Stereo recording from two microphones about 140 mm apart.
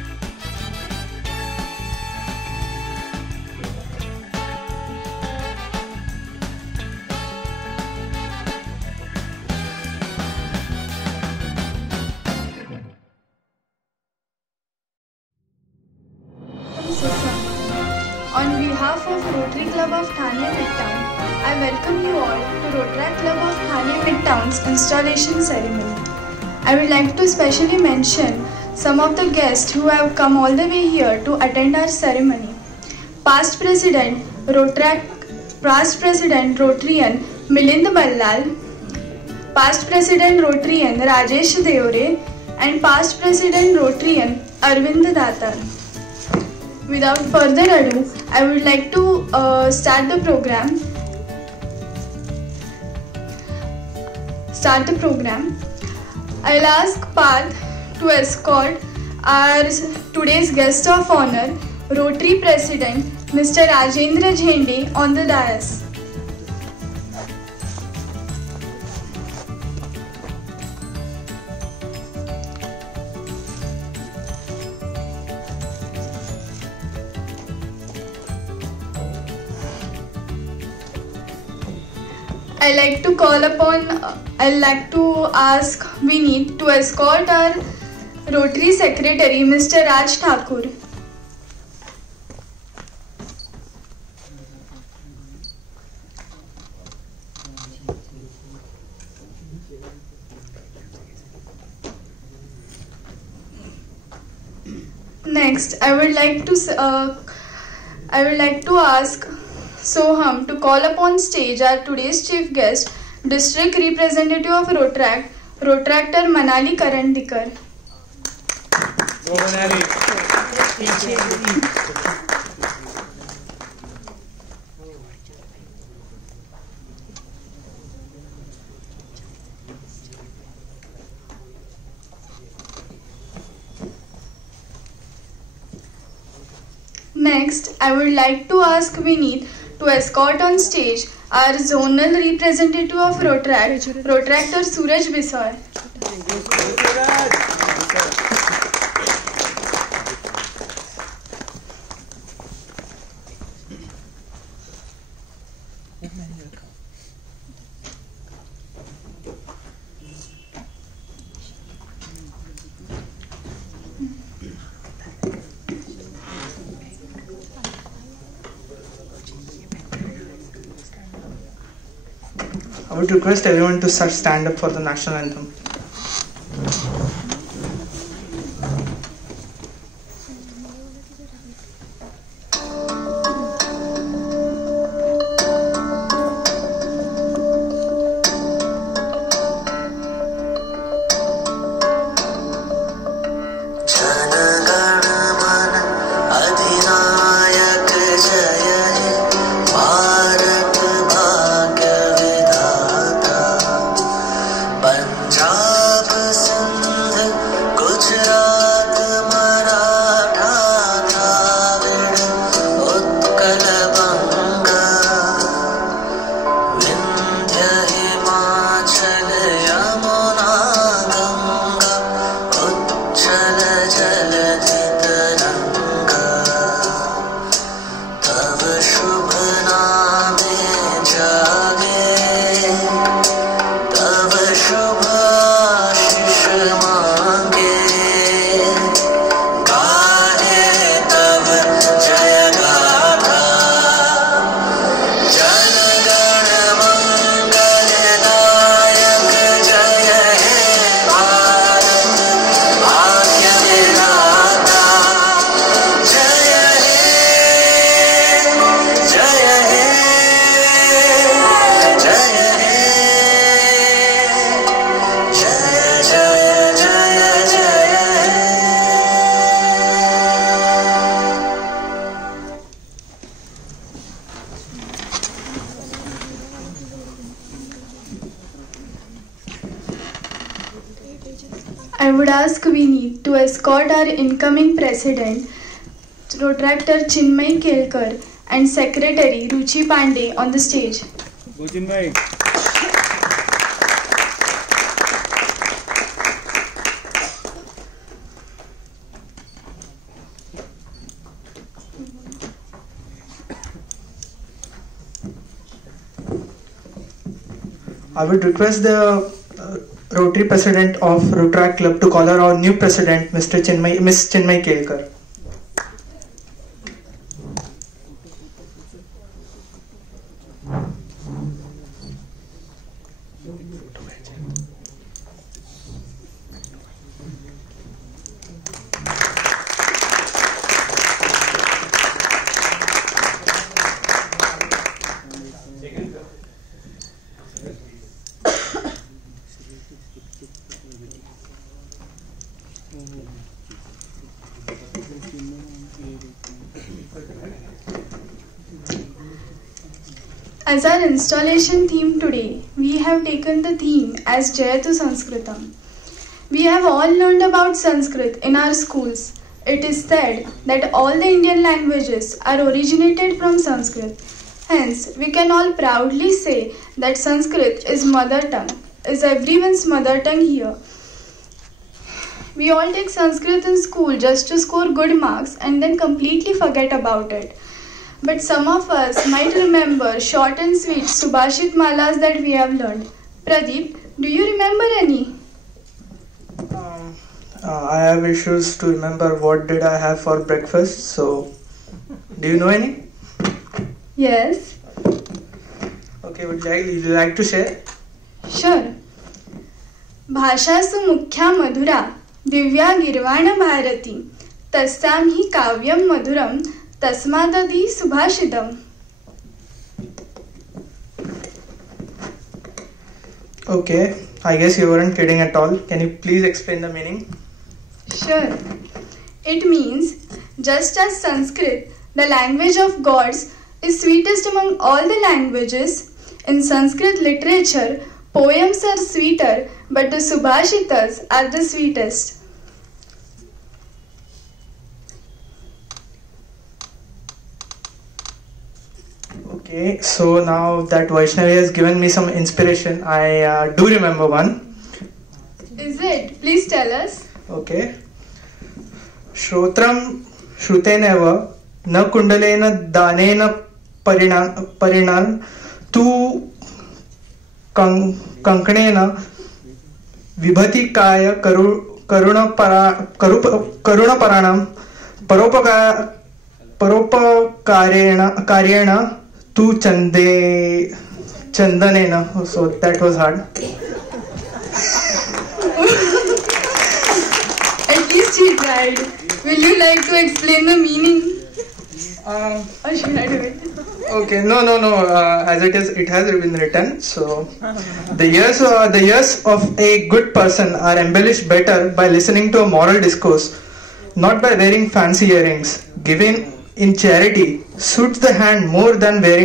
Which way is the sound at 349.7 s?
25° right (ahead or behind).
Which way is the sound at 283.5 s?
25° right (ahead or behind).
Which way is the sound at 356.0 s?
25° right (ahead or behind).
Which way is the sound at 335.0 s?
50° left (ahead or behind).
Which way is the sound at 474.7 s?
25° right (ahead or behind).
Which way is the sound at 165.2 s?
25° right (ahead or behind).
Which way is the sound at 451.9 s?
25° right (ahead or behind).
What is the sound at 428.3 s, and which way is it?
A woman's voice, 25° right (ahead or behind).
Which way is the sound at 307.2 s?
20° right (ahead or behind).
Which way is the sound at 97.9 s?
45° right (ahead or behind).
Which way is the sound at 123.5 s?
25° right (ahead or behind).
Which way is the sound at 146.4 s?
50° right (ahead or behind).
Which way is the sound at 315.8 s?
90° left.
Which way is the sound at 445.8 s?
25° right (ahead or behind).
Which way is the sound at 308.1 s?
25° right (ahead or behind).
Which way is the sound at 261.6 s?
25° right (ahead or behind).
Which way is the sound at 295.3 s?
45° right (ahead or behind).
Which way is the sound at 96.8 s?
30° right (ahead or behind).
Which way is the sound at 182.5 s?
25° right (ahead or behind).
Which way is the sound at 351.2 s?
25° right (ahead or behind).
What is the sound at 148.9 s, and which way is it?
Clapping, 25° right (ahead or behind).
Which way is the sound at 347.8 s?
25° right (ahead or behind).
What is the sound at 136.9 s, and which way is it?
A woman's voice, 25° right (ahead or behind).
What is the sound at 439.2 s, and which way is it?
Speech, 25° right (ahead or behind).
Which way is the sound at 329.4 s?
50° left (ahead or behind).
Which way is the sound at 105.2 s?
25° right (ahead or behind).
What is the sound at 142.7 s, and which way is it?
A woman's voice, 25° right (ahead or behind).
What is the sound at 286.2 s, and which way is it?
A woman's voice, 25° right (ahead or behind).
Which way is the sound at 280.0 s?
25° left (ahead or behind).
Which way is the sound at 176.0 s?
25° right (ahead or behind).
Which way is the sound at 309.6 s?
25° right (ahead or behind).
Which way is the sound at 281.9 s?
25° right (ahead or behind).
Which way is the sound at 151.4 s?
45° right (ahead or behind).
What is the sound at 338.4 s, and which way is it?
Cough, 30° right (ahead or behind).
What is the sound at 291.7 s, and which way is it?
Speech, 90° left.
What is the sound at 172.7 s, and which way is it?
Speech, 25° right (ahead or behind).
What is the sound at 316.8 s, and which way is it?
Tick-tock, 25° right (ahead or behind).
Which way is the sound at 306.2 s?
25° right (ahead or behind).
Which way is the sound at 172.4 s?
25° right (ahead or behind).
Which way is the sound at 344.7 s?
25° right (ahead or behind).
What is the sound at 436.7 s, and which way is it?
Computer keyboard, 25° right (ahead or behind).